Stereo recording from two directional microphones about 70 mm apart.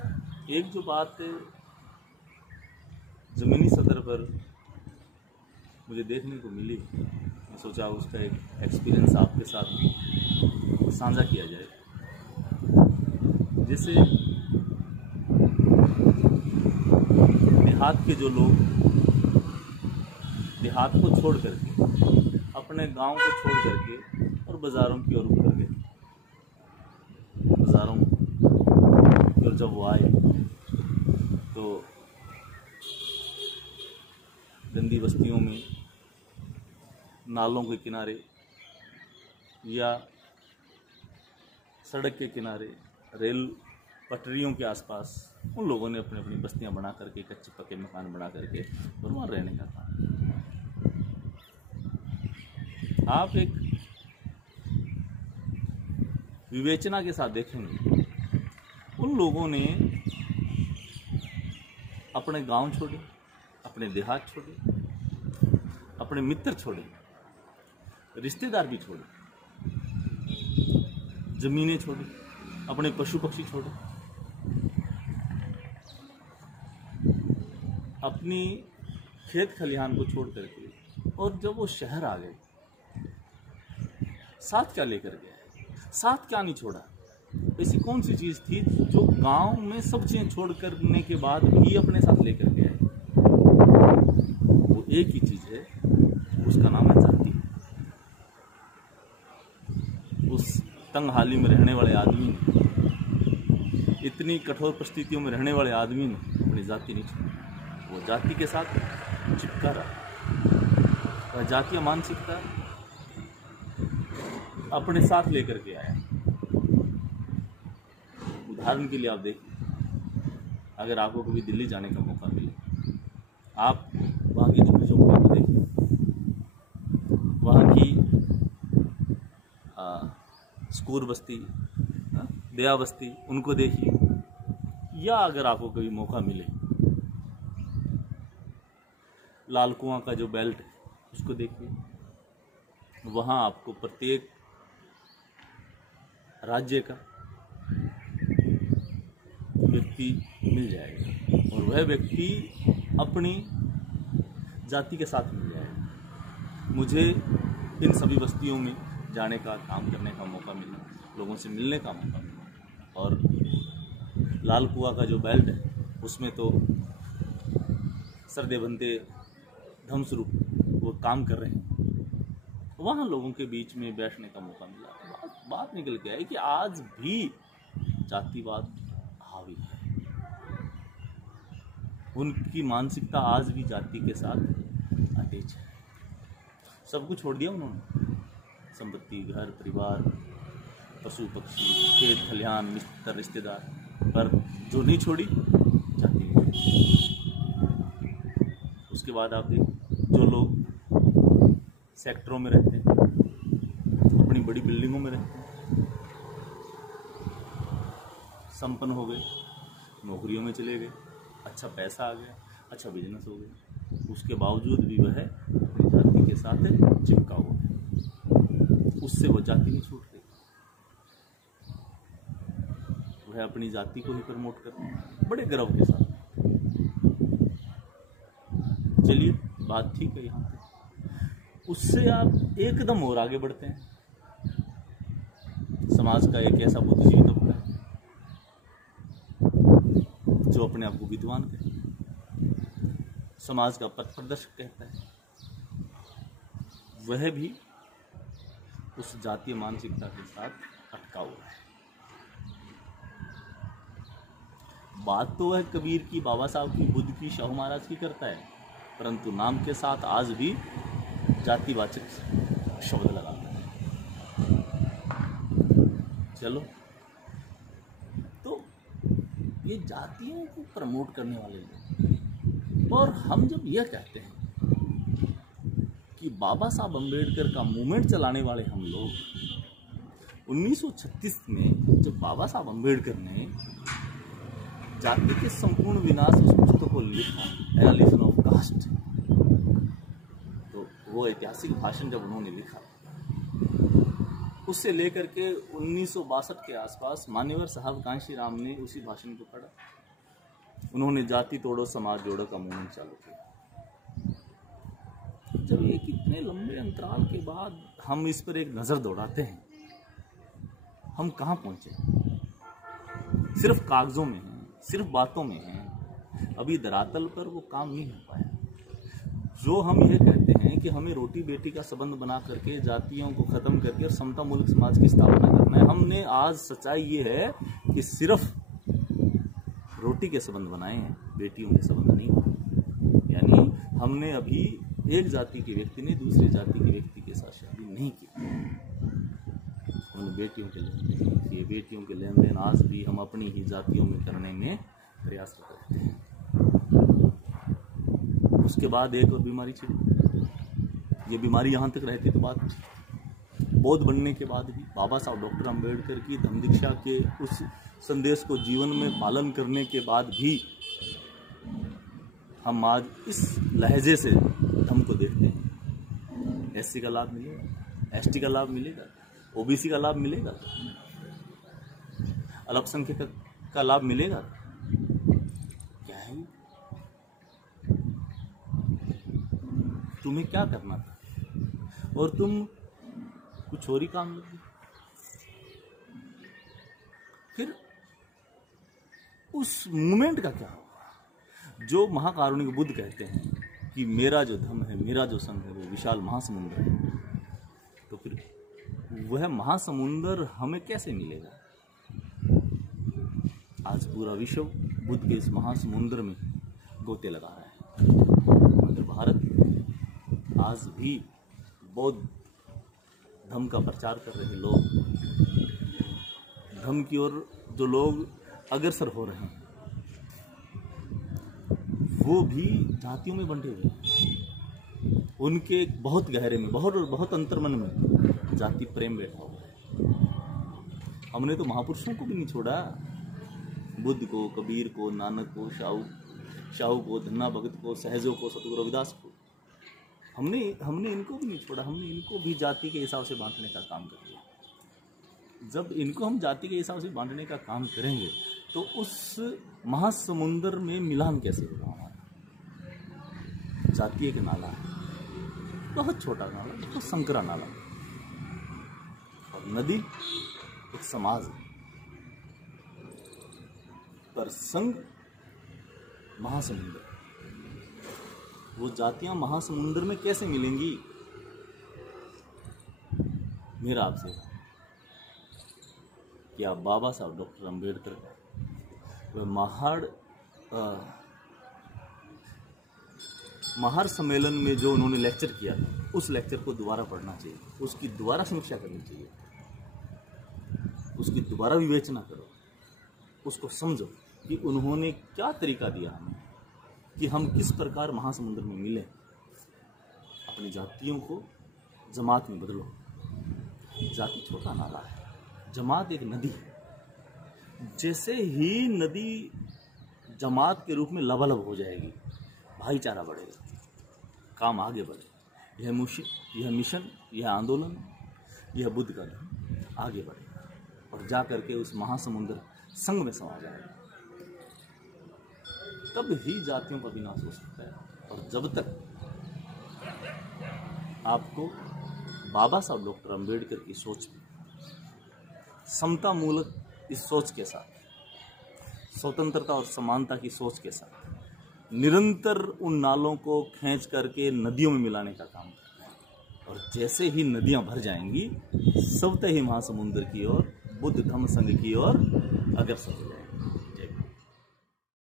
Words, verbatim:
एक जो बात ज़मीनी सतह पर मुझे देखने को मिली, मैं सोचा उसका एक एक्सपीरियंस आपके साथ साझा किया जाए। जैसे देहात के जो लोग देहात को छोड़ करके, अपने गांव को छोड़ करके और बाज़ारों की ओर उतर गए। बाज़ारों की ओर जब वो आए तो गंदी बस्तियों में, नालों के किनारे या सड़क के किनारे, रेल पटरियों के आसपास उन लोगों ने अपनी अपनी बस्तियां बना करके, कच्चे पक्के मकान बना करके और वहाँ रहने का था। आप एक विवेचना के साथ देखेंगे, उन लोगों ने अपने गांव छोड़े, अपने देहात छोड़े, अपने मित्र छोड़े, रिश्तेदार भी छोड़े, जमीनें छोड़ी, अपने पशु पक्षी छोड़े, अपनी खेत खलिहान को छोड़ करके, और जब वो शहर आ गए, साथ क्या लेकर गए, साथ क्या नहीं छोड़ा। ऐसी कौन सी चीज़ थी जो गांव में सब चीज़ें छोड़ करने के बाद भी अपने साथ लेकर गए? वो एक ही चीज़ है, उसका नाम है जाति। उस तंगहाली में रहने वाले आदमी ने, इतनी कठोर परिस्थितियों में रहने वाले आदमी ने अपनी जाति नहीं छोड़ी। वो जाति के साथ चिपका रहा। वह जातीय मानसिकता अपने साथ लेकर के आया। उदाहरण के लिए आप देखिए, अगर आपको कभी दिल्ली जाने का मौका मिले, आप वहाँ की झुग्गी झोंपड़ियों को देखिए, वहाँ की स्कूर बस्ती, दया बस्ती, उनको देखिए। या अगर आपको कभी मौका मिले, लाल कुआं का जो बेल्ट है उसको देखिए। वहाँ आपको प्रत्येक राज्य का व्यक्ति मिल जाएगा, और वह व्यक्ति अपनी जाति के साथ मिल जाएगा। मुझे इन सभी बस्तियों में जाने का, काम करने का मौका मिला, लोगों से मिलने का मौका मिला। और लाल कुआं का जो बेल्ट है उसमें तो सरदे बनते धमस्वरूप वो काम कर रहे हैं। वहाँ लोगों के बीच में बैठने का मौका मिला। बात, बात निकल के आई कि आज भी जातिवाद हावी है। उनकी मानसिकता आज भी जाति के साथ अटैच है। सब कुछ छोड़ दिया उन्होंने, संपत्ति, घर, परिवार, पशु पक्षी, खेत खलिहान, मित्र, रिश्तेदार, पर जो नहीं छोड़ी, जाति नहीं छोड़ी। उसके बाद आप देखिए, जो लोग सेक्टरों में रहते हैं, अपनी बड़ी बिल्डिंगों में रहते हैं, संपन्न हो गए, नौकरियों में चले गए, अच्छा पैसा आ गया, अच्छा बिजनेस हो गया, उसके बावजूद भी वह अपनी जाति के साथ चिपका हुआ है। उससे वो जाति नहीं छूट रही। वह अपनी जाति को ही प्रमोट करते हैं बड़े गर्व के साथ। चलिए, बात ठीक है यहाँ पे। उससे आप एकदम और आगे बढ़ते हैं। समाज का एक ऐसा बुद्धिजीवी तबका है जो अपने आप को विद्वान कहता है, समाज का पथ प्रदर्शक कहता है। वह भी उस जातीय मानसिकता के साथ अटका हुआ है। बात तो वह कबीर की, बाबा साहब की, बुद्ध की, शाहू महाराज की करता है, परंतु नाम के साथ आज भी जातिवाचक शब्द लगाता है। चलो, तो ये जातियों को प्रमोट करने वाले लोग, और हम जब यह कहते हैं कि बाबा साहब अम्बेडकर का मूवमेंट चलाने वाले हम लोग, उन्नीस सौ छत्तीस में जब बाबा साहब अम्बेडकर ने जाति के संपूर्ण विनाश उस पुस्तक को लिखा, एनालिसिस ऑफ कास्ट, तो वो ऐतिहासिक भाषण जब उन्होंने लिखा, उससे लेकर के उन्नीस सौ बासठ के आसपास मान्यवर साहब कांशी राम ने उसी भाषण को पढ़ा। उन्होंने जाति तोड़ो समाज जोड़ो का मुहिम चालू किया। जब एक इतने लंबे अंतराल के बाद हम इस पर एक नज़र दौड़ाते हैं, हम कहाँ पहुँचे? सिर्फ कागज़ों में हैं, सिर्फ बातों में हैं, अभी धरातल पर वो काम नहीं हो पाया। जो हम ये कहते हैं कि हमें रोटी बेटी का संबंध बना करके जातियों को ख़त्म करके और समता मूलक समाज की स्थापना करना है, हमने आज सच्चाई ये है कि सिर्फ रोटी के संबंध बनाए हैं, बेटियों के संबंध नहीं बनाए। यानी हमने अभी एक जाति के व्यक्ति ने दूसरे जाति के व्यक्ति के साथ शादी नहीं की, उन बेटियों के लेन देन नहीं किए। बेटियों के लेन देन आज भी हम अपनी ही जातियों में करने में प्रयासरत रहते हैं। उसके बाद एक और बीमारी छिड़ी। ये बीमारी यहाँ तक रहती तो बात बौद्ध बनने के बाद भी बाबा साहब डॉक्टर अम्बेडकर की धम्म दीक्षा के उस संदेश को जीवन में पालन करने के बाद भी हम आज इस लहजे से धम्म को देखते हैं। एससी का लाभ मिलेगा, एसटी का लाभ मिलेगा, ओबीसी का लाभ मिलेगा, अल्पसंख्यक का लाभ मिलेगा, क्या है? तुम्हें क्या करना था और तुम कुछ और ही काम लगे। फिर उस मूवमेंट का क्या होगा जो महाकारुणिक बुद्ध कहते हैं कि मेरा जो धम्म है, मेरा जो संघ है, वो विशाल महासमुंदर है। तो फिर वह महासमुंदर हमें कैसे मिलेगा? आज पूरा विश्व बुद्ध के इस महासमुंदर में गोते लगा रहा है, मगर भारत आज भी बौद्ध धम्म का प्रचार कर रहे लोग, धम्म की ओर जो लोग अग्रसर हो रहे हैं, वो भी जातियों में बंटे हुए हैं। उनके बहुत गहरे में, बहुत बहुत अंतर्मन में जाति प्रेम बैठा हुआ है। हमने तो महापुरुषों को भी नहीं छोड़ा, बुद्ध को, कबीर को, नानक को, शाहू शाहू को, धन्ना भगत को, सहजों को, सतगुरु रविदास को, हमने हमने इनको भी नहीं छोड़ा। हमने इनको भी जाति के हिसाब से बांटने का काम कर दिया। जब इनको हम जाति के हिसाब से बांटने का काम करेंगे तो उस महासमुंदर में मिलान कैसे होगा हमारा? जाति एक नाला है, बहुत छोटा नाला, बहुत संकरा नाला, और नदी एक समाज है। पर संघ महासमुंदर, वो जातियां महासमुंदर में कैसे मिलेंगी? मेरा आपसे क्या बाबा साहब डॉक्टर अम्बेडकर वह महाड़ महार सम्मेलन में जो उन्होंने लेक्चर किया था, उस लेक्चर को दोबारा पढ़ना चाहिए, उसकी दोबारा समीक्षा करनी चाहिए, उसकी दोबारा विवेचना करो, उसको समझो कि उन्होंने क्या तरीका दिया हमें कि हम किस प्रकार महासमुंदर में मिलें। अपनी जातियों को जमात में बदलो। जाति छोटा नाला है, जमात एक नदी है। जैसे ही नदी जमात के रूप में लबालब हो जाएगी, भाईचारा बढ़ेगा, काम आगे बढ़ेगा। यह मुशी यह मिशन, यह आंदोलन, यह बुद्ध का धर्म आगे बढ़ेगा और जा करके उस महासमुंदर संघ में समा जाएगा। तब ही जातियों का विनाश हो सकता है। और जब तक आपको बाबा साहब डॉक्टर अम्बेडकर की सोच में, समता मूलक इस सोच के साथ, स्वतंत्रता और समानता की सोच के साथ निरंतर उन नालों को खींच करके नदियों में मिलाने का काम करते हैं। और जैसे ही नदियां भर जाएंगी, सबते ही महासमुंदर की ओर, बुद्ध धम्म संघ की ओर अग्रसर हो जाएंगे।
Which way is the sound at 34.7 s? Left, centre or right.
Right.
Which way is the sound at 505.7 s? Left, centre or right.
Right.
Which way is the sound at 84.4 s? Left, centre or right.
Right.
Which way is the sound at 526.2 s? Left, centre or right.
Right.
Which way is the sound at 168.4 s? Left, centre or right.
Right.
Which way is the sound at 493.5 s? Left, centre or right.
Right.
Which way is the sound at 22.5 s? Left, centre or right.
Right.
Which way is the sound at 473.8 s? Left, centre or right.
Right.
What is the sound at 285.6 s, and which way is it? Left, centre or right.
Speech, right.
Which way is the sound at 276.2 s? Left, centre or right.
Right.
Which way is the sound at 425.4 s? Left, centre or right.
Right.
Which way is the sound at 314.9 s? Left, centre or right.
Right.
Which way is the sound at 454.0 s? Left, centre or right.
Right.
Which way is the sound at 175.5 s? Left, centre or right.
Right.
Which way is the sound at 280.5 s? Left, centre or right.
Right.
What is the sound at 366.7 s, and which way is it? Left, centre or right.
Music, right.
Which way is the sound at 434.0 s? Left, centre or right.
Right.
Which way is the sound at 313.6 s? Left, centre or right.
Right.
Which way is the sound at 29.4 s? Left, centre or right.
Right.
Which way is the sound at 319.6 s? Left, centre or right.
Right.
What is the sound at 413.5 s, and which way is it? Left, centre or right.
Speech, right.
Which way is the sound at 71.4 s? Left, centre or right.
Right.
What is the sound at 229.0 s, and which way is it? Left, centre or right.
Speech, right.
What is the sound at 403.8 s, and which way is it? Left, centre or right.
A man's voice, right.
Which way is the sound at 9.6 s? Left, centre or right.
Right.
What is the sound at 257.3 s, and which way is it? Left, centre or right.
Speech, right.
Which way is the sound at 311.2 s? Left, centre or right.
Right.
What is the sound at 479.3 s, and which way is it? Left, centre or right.
A man's voice, right.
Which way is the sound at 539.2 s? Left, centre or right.
Right.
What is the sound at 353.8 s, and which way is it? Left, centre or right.
Speech, right.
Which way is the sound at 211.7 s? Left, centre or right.
Right.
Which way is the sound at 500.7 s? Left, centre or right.
Right.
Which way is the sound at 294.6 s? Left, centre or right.
Right.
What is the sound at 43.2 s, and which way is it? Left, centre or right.
Speech, right.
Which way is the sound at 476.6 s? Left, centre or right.
Right.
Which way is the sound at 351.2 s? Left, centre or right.
Right.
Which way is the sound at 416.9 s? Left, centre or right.
Right.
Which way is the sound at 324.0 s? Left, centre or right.
Right.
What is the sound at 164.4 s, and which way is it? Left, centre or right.
Speech, right.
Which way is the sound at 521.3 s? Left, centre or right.
Right.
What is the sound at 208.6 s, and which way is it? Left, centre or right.
Speech, right.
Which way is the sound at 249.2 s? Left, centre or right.
Right.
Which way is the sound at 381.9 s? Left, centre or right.
Right.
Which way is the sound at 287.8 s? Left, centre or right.
Right.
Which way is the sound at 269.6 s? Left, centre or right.
Right.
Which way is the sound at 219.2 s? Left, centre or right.
Right.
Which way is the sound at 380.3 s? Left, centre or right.
Right.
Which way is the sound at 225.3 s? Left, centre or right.
Right.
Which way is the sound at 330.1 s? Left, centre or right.
Right.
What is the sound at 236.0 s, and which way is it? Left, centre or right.
Speech, right.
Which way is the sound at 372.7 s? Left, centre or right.
Right.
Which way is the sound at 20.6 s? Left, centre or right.
Right.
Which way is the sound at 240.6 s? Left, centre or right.
Right.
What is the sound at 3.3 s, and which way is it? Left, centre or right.
Speech, right.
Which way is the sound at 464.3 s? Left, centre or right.
Right.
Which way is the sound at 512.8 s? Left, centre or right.
Right.